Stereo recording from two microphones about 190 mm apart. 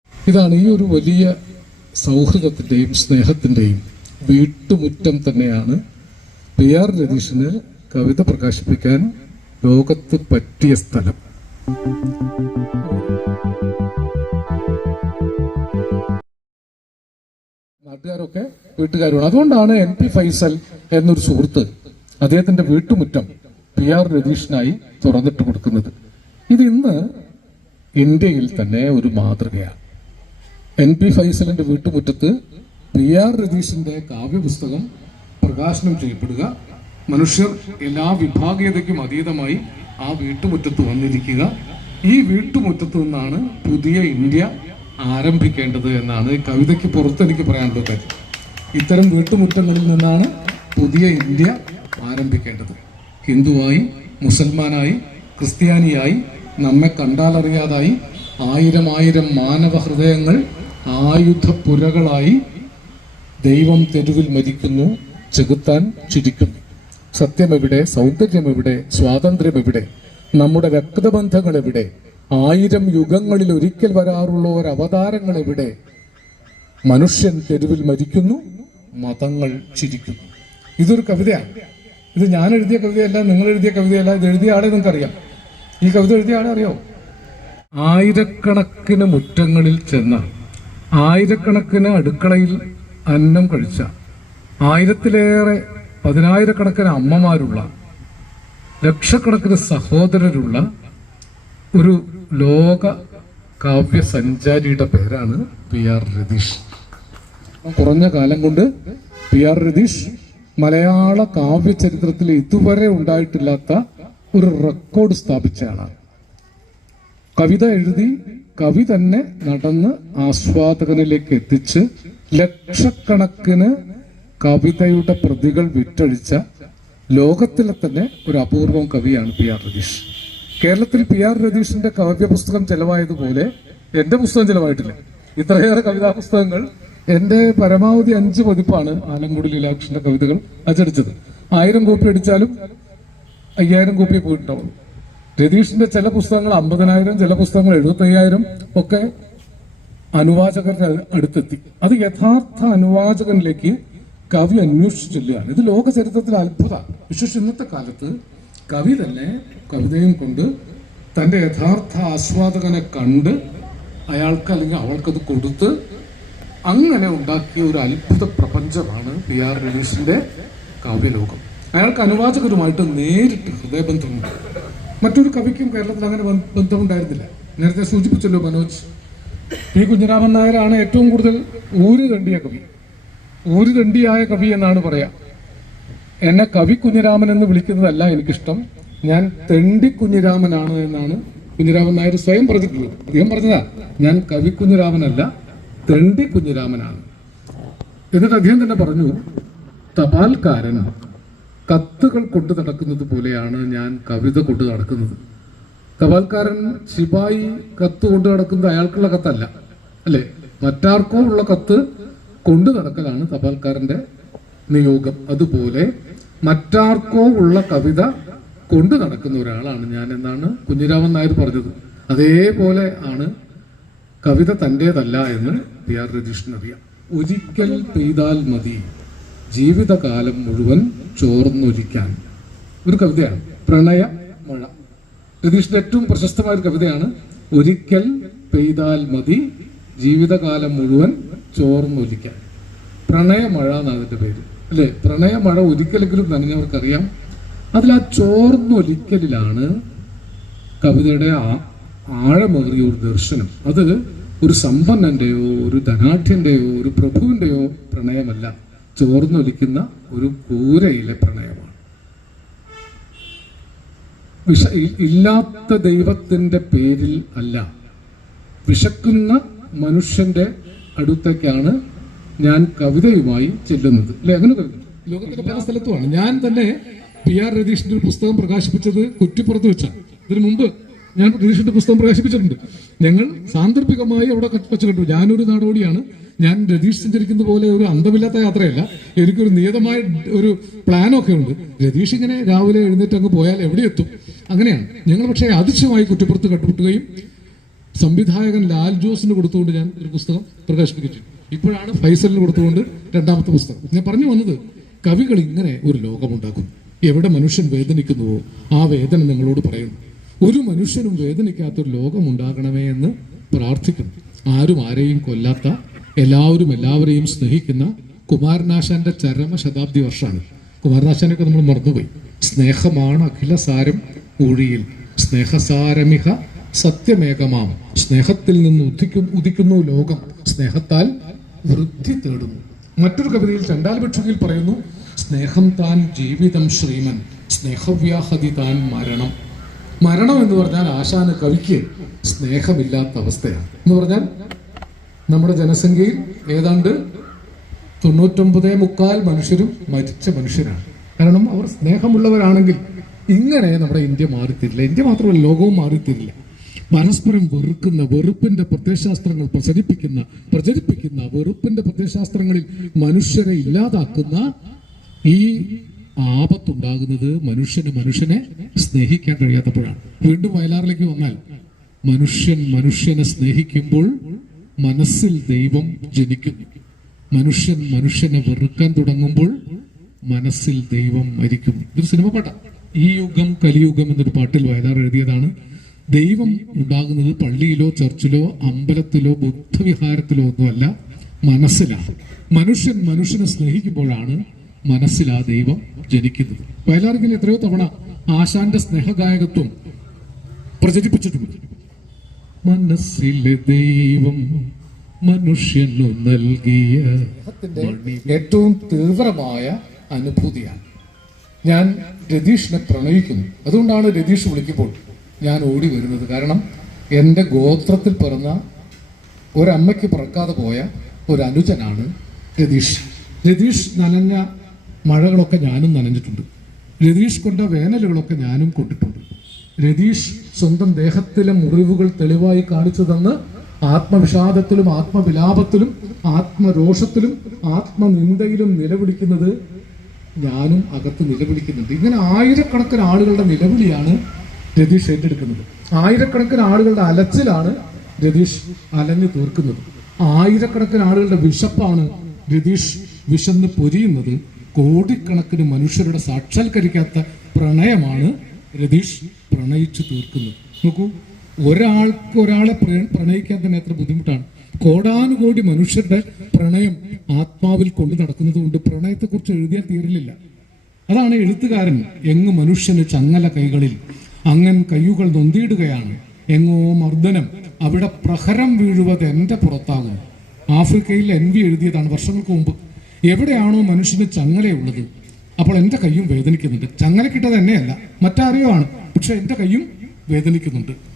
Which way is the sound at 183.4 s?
30° right (ahead or behind).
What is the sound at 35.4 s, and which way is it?
Speech, 50° right (ahead or behind).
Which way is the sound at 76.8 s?
25° right (ahead or behind).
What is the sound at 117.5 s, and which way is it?
A man's voice, 25° right (ahead or behind).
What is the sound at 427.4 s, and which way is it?
Speech, 50° right (ahead or behind).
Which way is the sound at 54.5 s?
45° right (ahead or behind).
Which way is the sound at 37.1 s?
20° right (ahead or behind).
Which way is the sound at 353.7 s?
75° right (ahead or behind).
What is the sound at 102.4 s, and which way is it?
Speech, 5° right (ahead or behind).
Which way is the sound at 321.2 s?
5° right (ahead or behind).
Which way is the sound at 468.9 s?
40° right (ahead or behind).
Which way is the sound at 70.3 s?
30° right (ahead or behind).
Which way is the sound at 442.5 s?
25° right (ahead or behind).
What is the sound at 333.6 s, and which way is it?
A man's voice, 15° right (ahead or behind).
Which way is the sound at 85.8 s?
40° right (ahead or behind).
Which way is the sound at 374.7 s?
35° right (ahead or behind).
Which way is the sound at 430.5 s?
55° right (ahead or behind).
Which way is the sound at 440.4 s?
15° right (ahead or behind).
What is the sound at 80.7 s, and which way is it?
A man's voice, 40° right (ahead or behind).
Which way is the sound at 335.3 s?
35° right (ahead or behind).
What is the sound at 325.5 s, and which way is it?
Speech, 45° right (ahead or behind).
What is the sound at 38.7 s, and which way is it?
A man's voice, 20° right (ahead or behind).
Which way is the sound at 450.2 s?
55° right (ahead or behind).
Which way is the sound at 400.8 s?
35° right (ahead or behind).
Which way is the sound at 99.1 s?
10° left (ahead or behind).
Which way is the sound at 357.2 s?
30° right (ahead or behind).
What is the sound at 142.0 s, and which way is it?
A man's voice, 25° right (ahead or behind).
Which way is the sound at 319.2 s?
35° right (ahead or behind).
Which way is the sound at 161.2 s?
50° right (ahead or behind).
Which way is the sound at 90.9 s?
10° left (ahead or behind).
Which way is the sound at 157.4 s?
55° right (ahead or behind).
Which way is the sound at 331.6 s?
40° right (ahead or behind).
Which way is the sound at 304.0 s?
30° right (ahead or behind).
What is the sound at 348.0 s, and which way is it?
A man's voice, 35° right (ahead or behind).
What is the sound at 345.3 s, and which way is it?
Speech, 25° right (ahead or behind).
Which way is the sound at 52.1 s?
30° right (ahead or behind).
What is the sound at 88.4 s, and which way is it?
A man's voice, 10° left (ahead or behind).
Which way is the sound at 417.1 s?
45° right (ahead or behind).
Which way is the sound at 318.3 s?
Centre (ahead or behind).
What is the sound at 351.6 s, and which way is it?
Speech, 45° right (ahead or behind).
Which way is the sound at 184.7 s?
30° right (ahead or behind).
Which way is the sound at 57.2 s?
25° right (ahead or behind).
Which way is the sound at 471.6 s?
45° right (ahead or behind).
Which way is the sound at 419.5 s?
45° right (ahead or behind).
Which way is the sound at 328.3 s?
35° right (ahead or behind).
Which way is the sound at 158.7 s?
70° right (ahead or behind).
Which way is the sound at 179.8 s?
50° right (ahead or behind).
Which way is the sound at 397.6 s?
30° right (ahead or behind).